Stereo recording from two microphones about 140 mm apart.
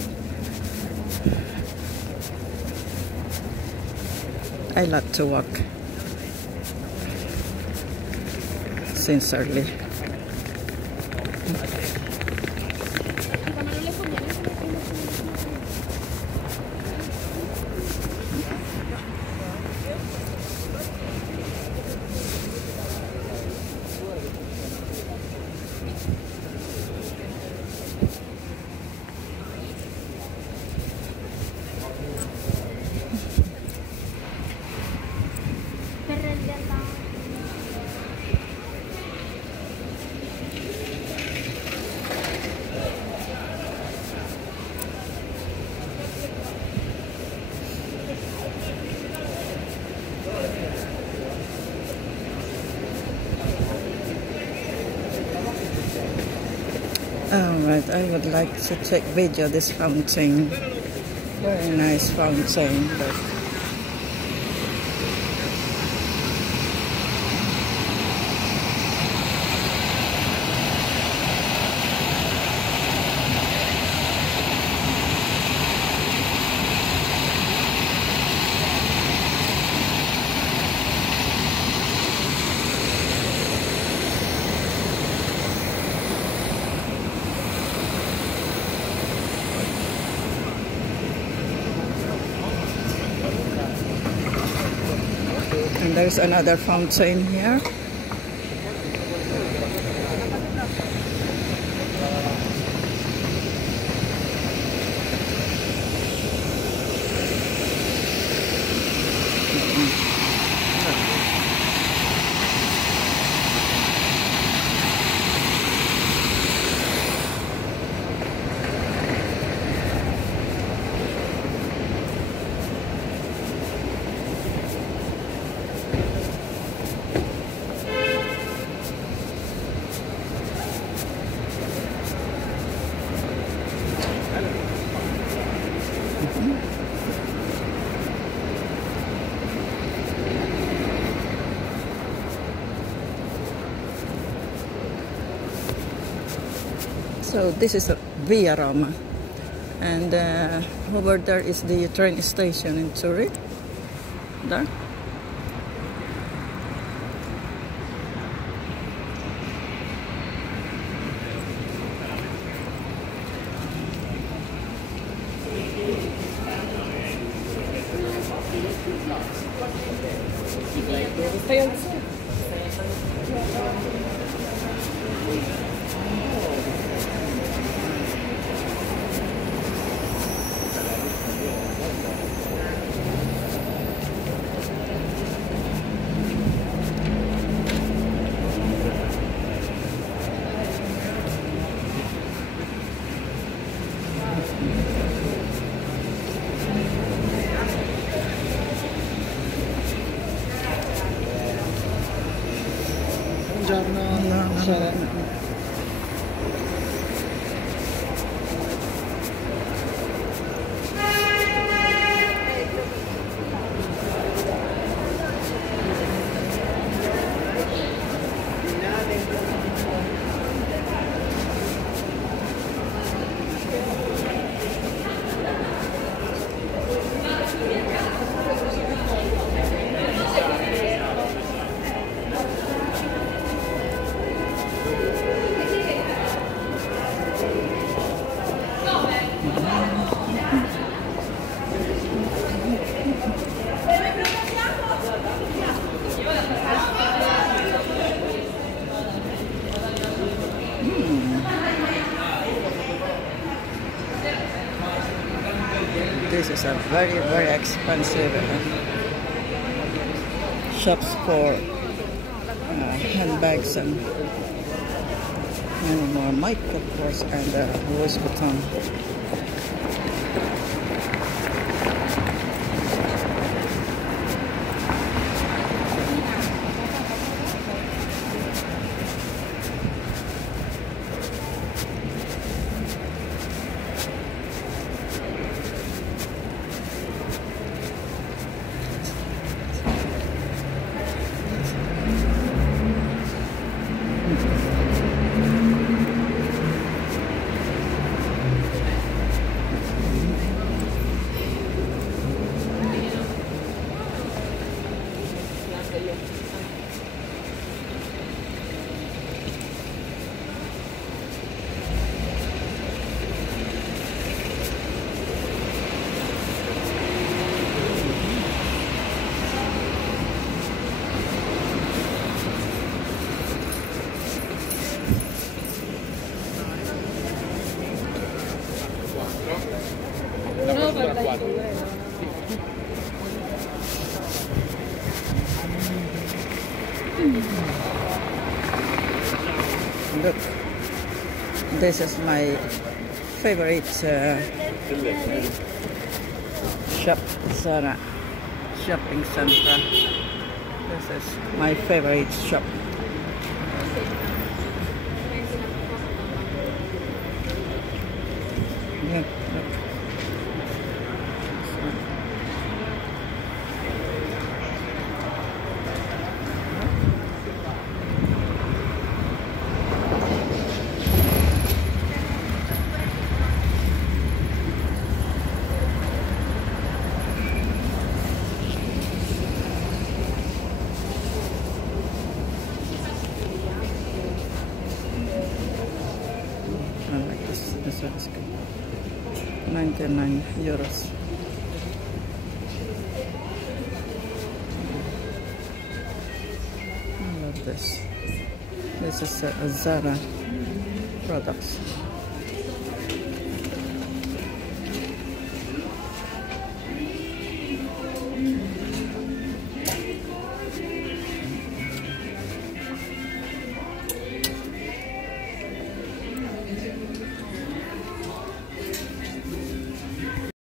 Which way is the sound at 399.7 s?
90° right.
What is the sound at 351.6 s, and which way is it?
Speech, 40° right (ahead or behind).